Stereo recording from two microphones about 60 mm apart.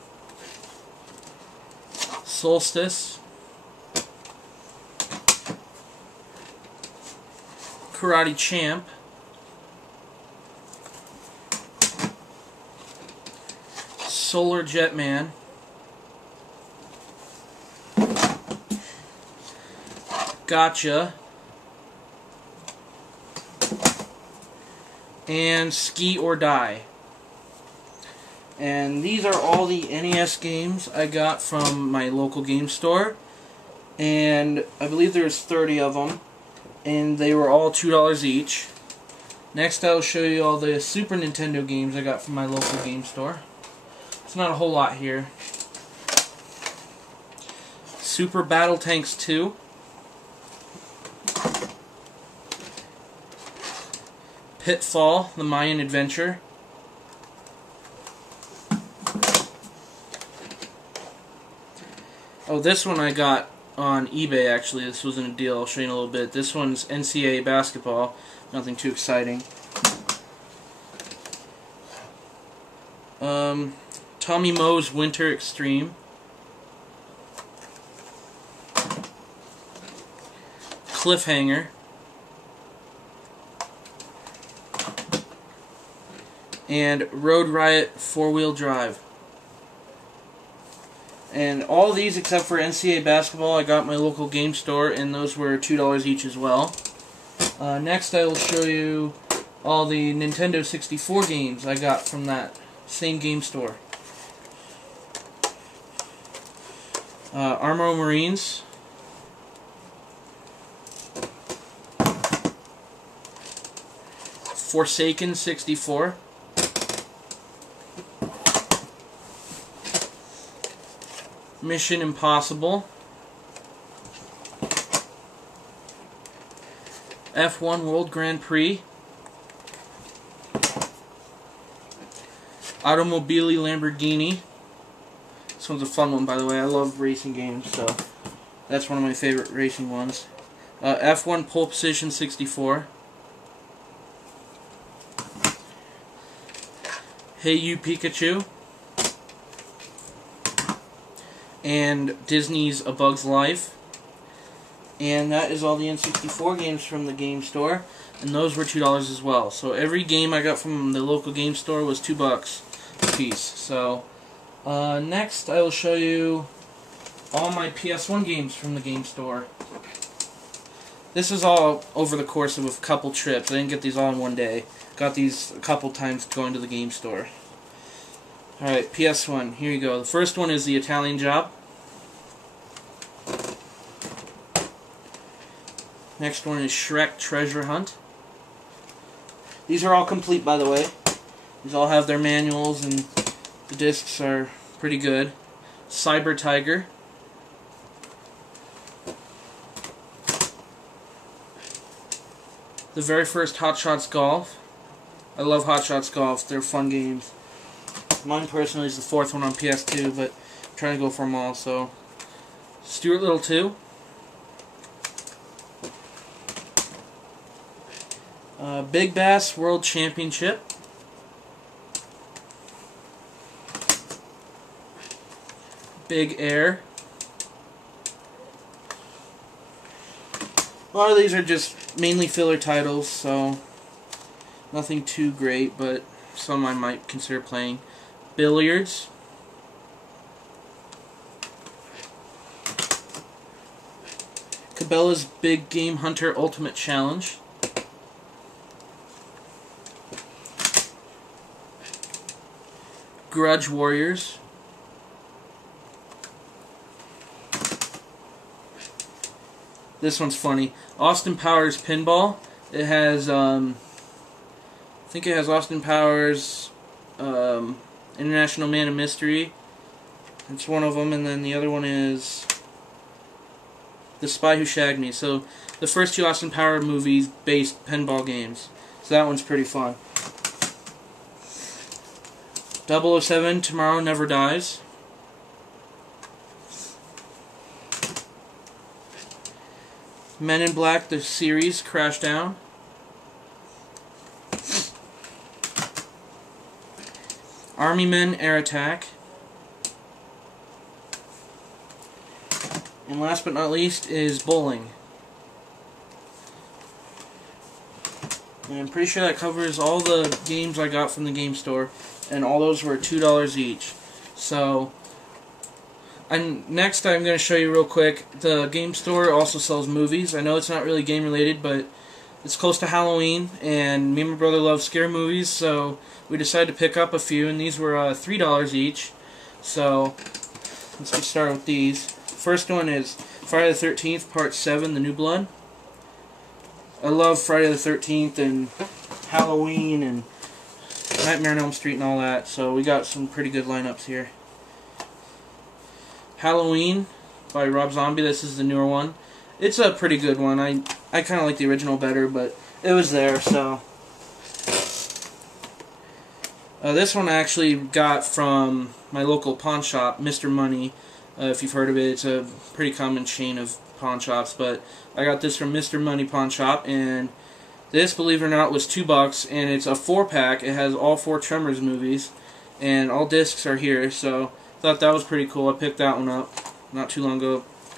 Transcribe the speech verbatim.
Solstice, Karate Champ, Solar Jetman, Gotcha, and Ski or Die. And these are all the N E S games I got from my local game store. And I believe there's thirty of them. And they were all two dollars each. Next I'll show you all the Super Nintendo games I got from my local game store. It's not a whole lot here. Super Battle Tanks two. Pitfall, The Mayan Adventure. Oh, this one I got on eBay, actually. This wasn't a deal. I'll show you in a little bit. This one's N C double A basketball. Nothing too exciting. Um, Tommy Moe's Winter Extreme. Cliffhanger. And Road Riot four-wheel drive. And all these except for N C double A basketball I got at my local game store, and those were two dollars each as well. Uh, next I will show you all the Nintendo sixty-four games I got from that same game store. Uh, Armor Marines, Forsaken sixty-four, Mission Impossible, F one World Grand Prix, Automobili Lamborghini. This one's a fun one, by the way. I love racing games, so that's one of my favorite racing ones. Uh, F one Pole Position sixty-four, Hey You Pikachu, and Disney's A Bug's Life. And that is all the N sixty-four games from the game store, and those were two dollars as well. So every game I got from the local game store was two bucks a piece. So uh, next I will show you all my P S one games from the game store. This is all over the course of a couple trips. I didn't get these all in one day. Got these a couple times going to the game store. Alright, P S one, here you go. The first one is The Italian Job. Next one is Shrek Treasure Hunt. These are all complete, by the way. These all have their manuals, and the discs are pretty good. Cyber Tiger. The very first Hot Shots Golf. I love Hot Shots Golf. They're fun games. Mine personally is the fourth one on P S two, but I'm trying to go for them all. So, Stuart Little two. Uh, Big Bass World Championship. Big Air. A lot of these are just mainly filler titles, so nothing too great, but some I might consider playing. Billiards. Cabela's Big Game Hunter Ultimate Challenge. Grudge Warriors. This one's funny. Austin Powers Pinball. It has, um, I think it has Austin Powers, um, International Man of Mystery. It's one of them, and then the other one is The Spy Who Shagged Me. So the first two Austin Powers movies based pinball games. So that one's pretty fun. double oh seven Tomorrow Never Dies. Men in Black, the series, Crashdown. Army Men, Air Attack. And last but not least is Bowling. And I'm pretty sure that covers all the games I got from the game store. And all those were two dollars each. So, and next I'm going to show you real quick, the game store also sells movies. I know it's not really game related, but it's close to Halloween, and me and my brother love scary movies, so we decided to pick up a few, and these were uh, three dollars each. So, let's get started with these. First one is Friday the thirteenth, Part seven, The New Blood. I love Friday the thirteenth and Halloween and Nightmare on Elm Street and all that, so we got some pretty good lineups here. Halloween by Rob Zombie. This is the newer one. It's a pretty good one. I I kind of like the original better, but it was there, so. Uh, this one I actually got from my local pawn shop, Mister Money. Uh, if you've heard of it, it's a pretty common chain of pawn shops, but I got this from Mister Money Pawn Shop, and this, believe it or not, was two bucks, and it's a four pack. It has all four Tremors movies, and all discs are here, so thought that was pretty cool. I picked that one up not too long ago.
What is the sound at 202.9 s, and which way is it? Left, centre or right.
Speech, centre.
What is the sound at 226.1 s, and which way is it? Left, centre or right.
Speech, centre.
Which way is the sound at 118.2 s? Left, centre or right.
Right.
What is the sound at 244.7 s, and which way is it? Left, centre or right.
Speech, centre.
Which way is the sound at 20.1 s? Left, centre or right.
Centre.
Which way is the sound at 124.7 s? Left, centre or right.
Centre.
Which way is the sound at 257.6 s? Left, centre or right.
Centre.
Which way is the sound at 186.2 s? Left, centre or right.
Centre.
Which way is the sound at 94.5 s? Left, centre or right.
Centre.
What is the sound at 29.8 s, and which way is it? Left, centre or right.
Speech, right.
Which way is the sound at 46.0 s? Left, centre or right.
Centre.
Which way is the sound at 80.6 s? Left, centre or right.
Centre.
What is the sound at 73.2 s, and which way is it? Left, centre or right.
Speech, centre.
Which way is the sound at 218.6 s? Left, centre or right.
Centre.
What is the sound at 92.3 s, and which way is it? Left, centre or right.
Speech, centre.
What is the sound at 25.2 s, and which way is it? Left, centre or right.
Speech, centre.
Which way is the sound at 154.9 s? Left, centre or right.
Centre.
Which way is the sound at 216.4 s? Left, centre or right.
Right.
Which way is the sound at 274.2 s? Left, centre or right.
Centre.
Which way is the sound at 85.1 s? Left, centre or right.
Right.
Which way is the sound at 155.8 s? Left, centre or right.
Right.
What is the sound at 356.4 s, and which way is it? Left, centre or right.
Speech, centre.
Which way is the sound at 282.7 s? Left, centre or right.
Centre.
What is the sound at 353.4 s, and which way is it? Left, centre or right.
Speech, centre.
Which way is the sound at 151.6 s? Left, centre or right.
Centre.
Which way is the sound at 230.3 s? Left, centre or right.
Right.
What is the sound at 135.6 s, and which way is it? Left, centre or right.
Speech, centre.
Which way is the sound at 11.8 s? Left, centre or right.
Centre.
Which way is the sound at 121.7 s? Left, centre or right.
Centre.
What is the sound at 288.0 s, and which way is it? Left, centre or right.
Typewriter, centre.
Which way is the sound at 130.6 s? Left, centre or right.
Centre.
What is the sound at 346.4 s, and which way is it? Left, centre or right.
Speech, centre.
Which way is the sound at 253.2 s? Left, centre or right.
Centre.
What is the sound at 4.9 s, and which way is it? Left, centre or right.
Typewriter, centre.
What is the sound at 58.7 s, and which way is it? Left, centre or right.
Computer keyboard, centre.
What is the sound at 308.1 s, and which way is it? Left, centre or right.
Typewriter, centre.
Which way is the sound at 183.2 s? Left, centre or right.
Centre.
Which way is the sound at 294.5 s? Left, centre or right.
Centre.